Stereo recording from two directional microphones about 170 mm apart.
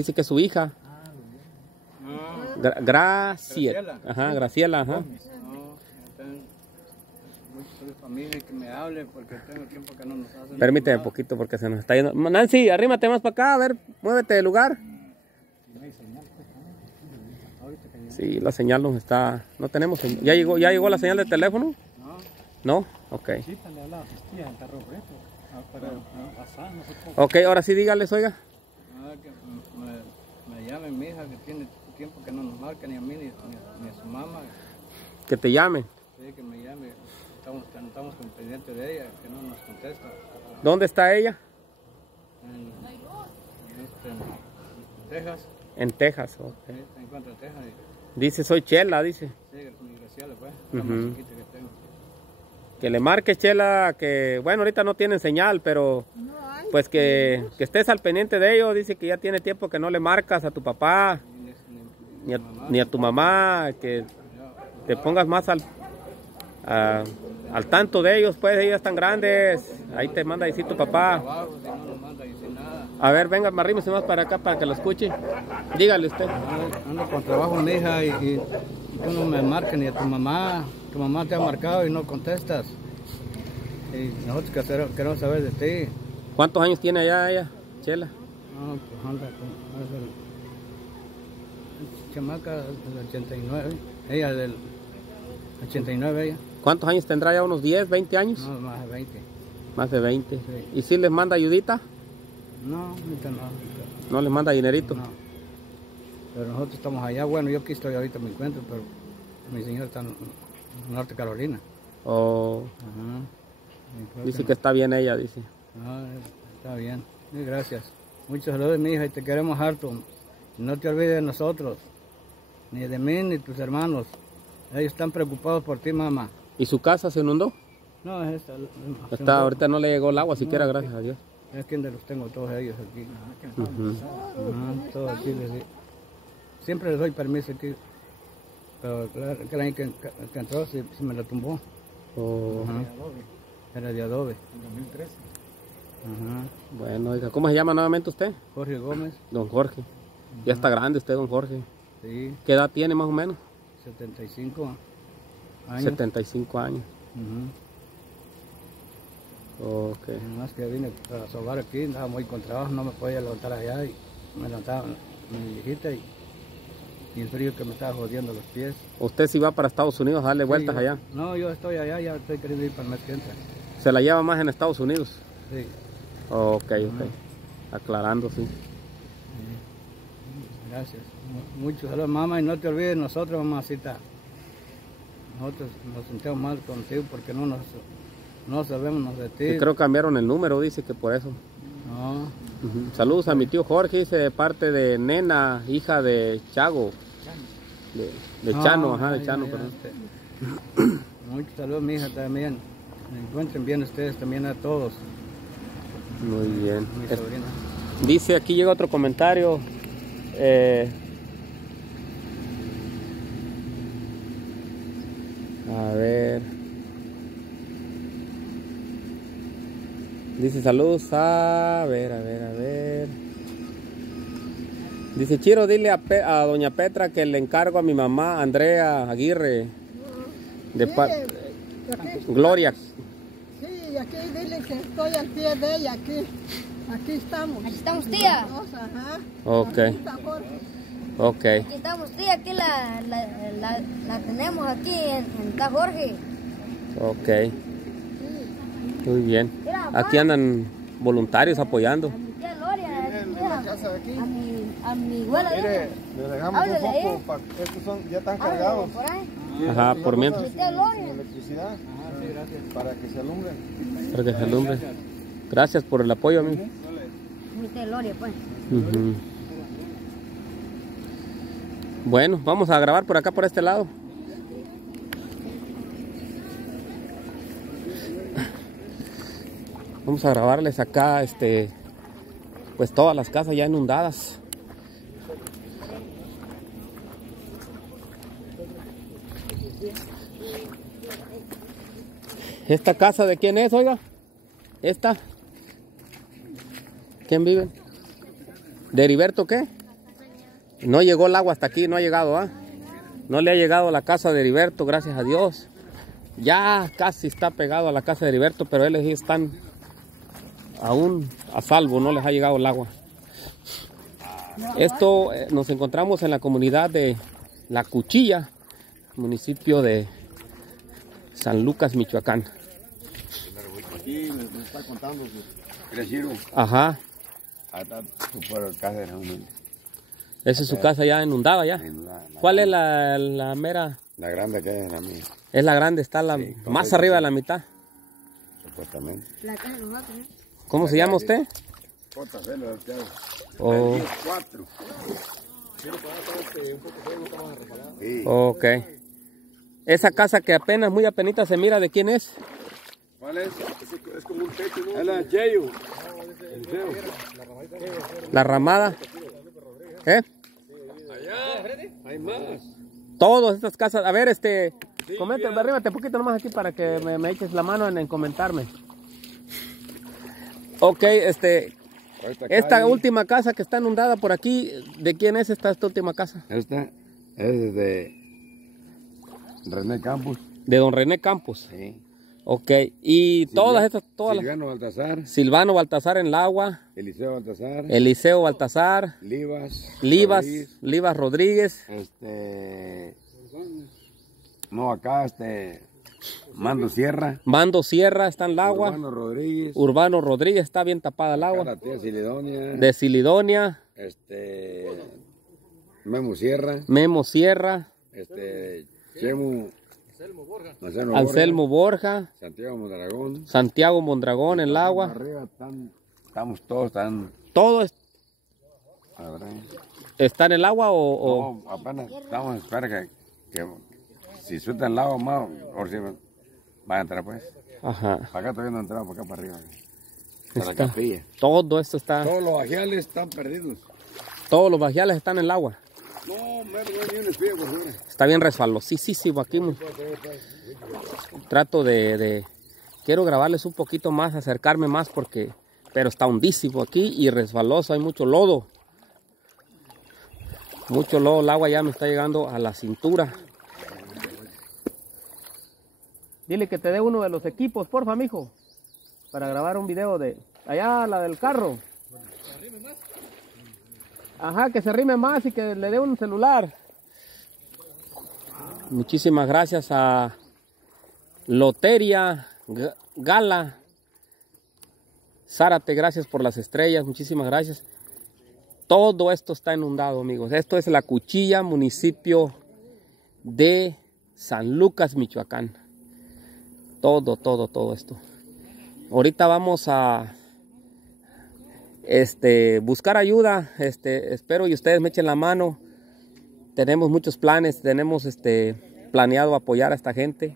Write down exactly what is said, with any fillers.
Dice que es su hija. Gra Graciela. Ajá, Graciela, ajá. No, muchas familias que me hablen porque tengo tiempo que no nos hacen. Permíteme un poquito porque se nos está yendo. Nancy, arrímate más para acá, a ver, muévete de lugar. Sí, la señal nos está, no tenemos, ya llegó, ya llegó la señal de teléfono. No. ¿No? Ok. Ok, ahora sí dígales, oiga. Ah, que me, me llamen mi hija que tiene tiempo que no nos marca ni a mí ni, ni, ni a su mamá. Que te llamen. Sí, que me llame. Estamos, estamos con pendiente de ella, que no nos contesta. ¿Dónde está ella? En, en, este, en Texas. En Texas, ok. Sí, se encuentra en Texas. Y... Dice, soy Chela, dice. Sí, mi Graciela, pues, la uh-huh. más chiquita que tengo. Que le marque, Chela, que bueno, ahorita no tienen señal, pero no hay, pues que, que estés al pendiente de ellos. Dice que ya tiene tiempo que no le marcas a tu papá, ni, ni, ni, a, mamá, ni a tu mamá, que te pongas más al, a, al tanto de ellos, pues ellos están grandes. Ahí te manda a decir tu papá. A ver, venga, arrímese más para acá para que lo escuche. Dígale usted. Ando con trabajo, mi hija, y, y tú no me marcas ni a tu mamá. Tu mamá te ha marcado y no contestas. Y nosotros queremos saber de ti. ¿Cuántos años tiene allá ella, Chela? No, pues anda con... Chamaca del ochenta y nueve. Ella del ochenta y nueve, ella. ¿Cuántos años tendrá ya? ¿Unos diez, veinte años? No, más de veinte. Más de veinte. Sí. ¿Y si les manda ayudita? No, ahorita no. ¿No les manda dinerito? No. Pero nosotros estamos allá. Bueno, yo aquí estoy ahorita me encuentro, pero mi señor está en Norte Carolina. Oh. Ajá. Dice que, que está bien ella, dice. Ah, está bien. Muy gracias. Muchos saludos, mi hija, y te queremos harto. No te olvides de nosotros, ni de mí, ni de tus hermanos. Ellos están preocupados por ti, mamá. ¿Y su casa se inundó? No, es esta. Está, ahorita no le llegó el agua siquiera, no, gracias a Dios. Es quien de los tengo todos ellos aquí. Uh -huh. uh, todos aquí les di. Siempre les doy permiso aquí. Pero claro, que el año que, que entró se, se me lo tumbó. Oh. Uh -huh. Era de adobe. En dos mil trece. Uh -huh. Bueno, oiga, ¿cómo se llama nuevamente usted? Jorge Gómez. Don Jorge. Uh -huh. Ya está grande usted, don Jorge. Sí. ¿Qué edad tiene más o menos? setenta y cinco años. setenta y cinco años. Uh -huh. Ok. Más que vine a sobar aquí, andaba muy con trabajo, no me podía levantar allá y me levantaba mi viejita y, y el frío que me estaba jodiendo los pies. ¿Usted si va para Estados Unidos a darle sí, vueltas yo, allá? No, yo estoy allá, ya estoy queriendo ir para el mes que entra. ¿Se la lleva más en Estados Unidos? Sí. Ok, ok. Uh-huh. Aclarando, sí. sí. Gracias. Muchos saludos, mamá, y no te olvides de nosotros, mamacita. Nosotros nos sentimos mal contigo porque no nos... No sabemos de ti. Sí, creo que cambiaron el número, dice que por eso. No. Uh-huh. Saludos a mi tío Jorge, dice de parte de Nena, hija de Chago. De, de no, Chano, ajá, de Chano, perdón. Muchos saludos, mi hija, también. Me encuentren bien ustedes también a todos. Muy bien. Mi sobrina. Dice, aquí llega otro comentario. Eh, a ver. Dice saludos a... a ver, a ver, a ver. Dice Chiro, dile a, Pe a doña Petra que le encargo a mi mamá Andrea Aguirre. De sí, Gloria. Sí, aquí dile que estoy al pie de ella, aquí. Aquí estamos. Aquí estamos, tía. Ajá. Ok. Aquí está Jorge. Ok. Aquí estamos, tía, aquí la, la, la, la tenemos aquí en, en está Jorge. Ok. Muy bien. Aquí andan voluntarios apoyando. A mi tía Gloria, a mi, a mi abuela. Mire, le dejamos un poco, para, estos son, ya están cargados. Por ahí. Ajá, por mientras. Electricidad. Ajá, sí, gracias. Para que se alumbren. Para que se alumbren. Gracias por el apoyo, amigo. Uh-huh. Bueno, vamos a grabar por acá, por este lado. Vamos a grabarles acá, este, pues todas las casas ya inundadas. ¿Esta casa de quién es, oiga? ¿Esta? ¿Quién vive? ¿De Heriberto qué? No llegó el agua hasta aquí, no ha llegado, ¿ah? ¿eh? No le ha llegado a la casa de Heriberto, gracias a Dios. Ya casi está pegado a la casa de Heriberto, pero ellos están aún a salvo, no les ha llegado el agua. Esto eh, nos encontramos en la comunidad de La Cuchilla, municipio de San Lucas, Michoacán. Aquí me está contando que crecieron. Ajá. Esa es su casa ya inundada ya. ¿Cuál es la, la mera? La grande que es la mía. Es la grande, está la sí, más arriba de la mitad. Supuestamente. ¿Cómo se llama usted? J C. Oh. cuatro. Ok. Esa casa que apenas, muy apenita se mira, ¿de quién es? ¿Cuál es? Es como un techo, ¿no? Es la Yeyo. La ramada. ¿Eh? Allá hay más. Todas estas casas. A ver, este. Sí, comenta, arríbate un poquito nomás aquí para que me, me eches la mano en, en comentarme. Ok, este. Esta calle. Última casa que está inundada por aquí, ¿de quién es esta, esta última casa? Esta es de René Campos. De don René Campos. Sí. Ok, y Silvia, todas estas, todas Silvano las, Baltasar. Silvano Baltasar en el agua. Eliseo Baltasar. Eliseo Baltasar. Livas. Livas, Rodríguez. Livas Rodríguez. Este. No, acá este. Mando Sierra. Mando Sierra está en el agua. Urbano Rodríguez. Urbano Rodríguez está bien tapada el agua. La tía Silidonia. De Silidonia. Este. Memo Sierra. Memo Sierra. Este. Chemo. Anselmo Borja. Anselmo Borja. Santiago Mondragón. Santiago Mondragón en el agua. Arriba están, estamos todos tan. Todo es. ¿Está en el agua o.? o... No, apenas estamos esperando que, que si sueltan el agua más, por si van a entrar pues. Ajá. Para acá todavía no entramos, para acá para arriba. Para la capilla. Todo esto está. Todos los bajiales están perdidos. Todos los bajiales están en el agua. No, me ni un espíritu por fuera. Está bien resbalosísimo aquí. Trato de, de... Quiero grabarles un poquito más, acercarme más porque... Pero está hundísimo aquí y resbaloso, hay mucho lodo. Mucho lodo, el agua ya me está llegando a la cintura. Dile que te dé uno de los equipos, porfa, mijo. Para grabar un video de... Allá, la del carro. Ajá, que se arrime más y que le dé un celular. Muchísimas gracias a Loteria Gala. Zárate, gracias por las estrellas, muchísimas gracias. Todo esto está inundado, amigos. Esto es La Cuchilla, municipio de San Lucas, Michoacán. Todo, todo, todo esto. Ahorita vamos a... Este, buscar ayuda, este, espero y ustedes me echen la mano. Tenemos muchos planes, tenemos este, planeado apoyar a esta gente.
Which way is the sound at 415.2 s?
45° right (ahead or behind).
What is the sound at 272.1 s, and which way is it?
Speech, 30° right (ahead or behind).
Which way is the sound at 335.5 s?
25° right (ahead or behind).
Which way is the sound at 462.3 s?
25° right (ahead or behind).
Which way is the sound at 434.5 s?
35° right (ahead or behind).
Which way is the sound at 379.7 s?
30° right (ahead or behind).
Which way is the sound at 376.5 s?
55° right (ahead or behind).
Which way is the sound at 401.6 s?
60° right (ahead or behind).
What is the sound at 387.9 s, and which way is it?
A man's voice, 25° right (ahead or behind).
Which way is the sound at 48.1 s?
15° right (ahead or behind).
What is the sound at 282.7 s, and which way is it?
Speech, 25° right (ahead or behind).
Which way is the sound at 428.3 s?
5° right (ahead or behind).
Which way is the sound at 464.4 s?
20° right (ahead or behind).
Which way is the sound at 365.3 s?
35° right (ahead or behind).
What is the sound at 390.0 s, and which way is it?
A man's voice, 25° right (ahead or behind).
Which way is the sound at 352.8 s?
5° left (ahead or behind).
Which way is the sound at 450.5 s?
25° right (ahead or behind).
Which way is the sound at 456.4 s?
10° right (ahead or behind).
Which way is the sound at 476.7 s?
25° right (ahead or behind).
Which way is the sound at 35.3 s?
20° right (ahead or behind).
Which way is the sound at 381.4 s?
40° right (ahead or behind).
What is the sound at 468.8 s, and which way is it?
Speech, 25° right (ahead or behind).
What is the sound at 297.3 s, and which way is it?
Speech, 25° right (ahead or behind).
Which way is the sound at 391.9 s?
30° right (ahead or behind).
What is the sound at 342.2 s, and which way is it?
Speech, 20° left (ahead or behind).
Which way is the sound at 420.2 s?
40° right (ahead or behind).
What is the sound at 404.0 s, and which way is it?
Speech, 65° right (ahead or behind).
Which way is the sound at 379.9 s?
10° right (ahead or behind).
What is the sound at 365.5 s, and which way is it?
Speech, 20° right (ahead or behind).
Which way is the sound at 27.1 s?
10° right (ahead or behind).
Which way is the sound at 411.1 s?
35° right (ahead or behind).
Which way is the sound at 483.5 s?
25° right (ahead or behind).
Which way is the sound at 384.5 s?
55° right (ahead or behind).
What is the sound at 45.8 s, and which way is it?
Speech, 15° right (ahead or behind).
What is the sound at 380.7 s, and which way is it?
Speech, 40° right (ahead or behind).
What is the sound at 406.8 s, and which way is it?
Speech, 20° right (ahead or behind).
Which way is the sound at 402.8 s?
25° right (ahead or behind).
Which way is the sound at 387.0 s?
55° right (ahead or behind).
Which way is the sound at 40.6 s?
10° right (ahead or behind).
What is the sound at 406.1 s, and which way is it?
Speech, 70° right (ahead or behind).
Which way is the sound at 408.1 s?
60° right (ahead or behind).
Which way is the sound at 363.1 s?
20° right (ahead or behind).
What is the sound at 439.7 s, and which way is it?
Speech, centre (ahead or behind).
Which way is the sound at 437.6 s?
20° right (ahead or behind).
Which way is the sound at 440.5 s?
25° right (ahead or behind).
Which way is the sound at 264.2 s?
30° right (ahead or behind).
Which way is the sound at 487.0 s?
25° right (ahead or behind).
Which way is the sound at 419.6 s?
25° right (ahead or behind).